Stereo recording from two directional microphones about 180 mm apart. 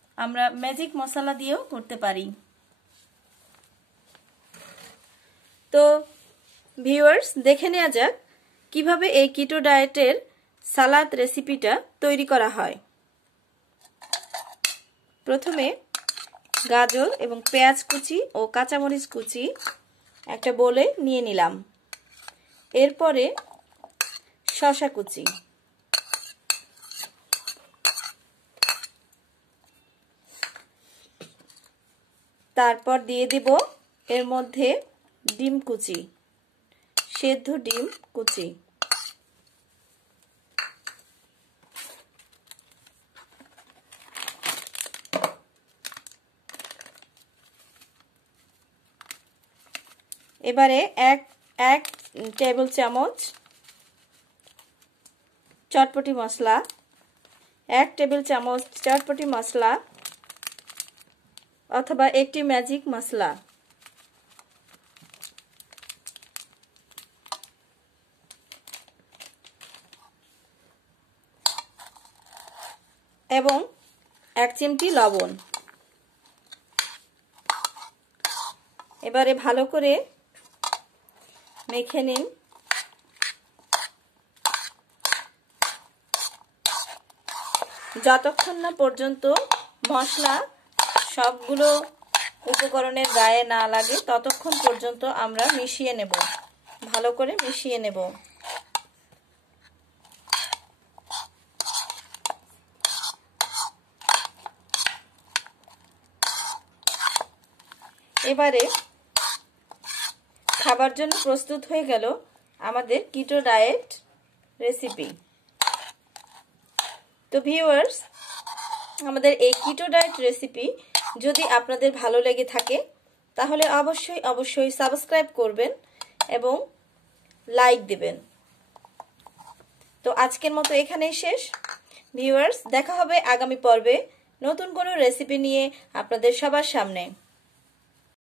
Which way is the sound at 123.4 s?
5° left (ahead or behind).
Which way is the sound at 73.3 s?
Centre (ahead or behind).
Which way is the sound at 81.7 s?
10° right (ahead or behind).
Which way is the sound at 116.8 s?
5° left (ahead or behind).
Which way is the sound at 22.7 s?
5° right (ahead or behind).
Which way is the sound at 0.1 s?
10° right (ahead or behind).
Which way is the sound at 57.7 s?
Centre (ahead or behind).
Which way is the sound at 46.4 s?
20° left (ahead or behind).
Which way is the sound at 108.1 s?
5° left (ahead or behind).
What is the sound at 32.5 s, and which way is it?
Speech, 5° right (ahead or behind).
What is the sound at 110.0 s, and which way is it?
Filing, 15° left (ahead or behind).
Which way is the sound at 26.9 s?
10° left (ahead or behind).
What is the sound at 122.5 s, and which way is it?
Speech, 5° right (ahead or behind).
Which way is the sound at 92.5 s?
Centre (ahead or behind).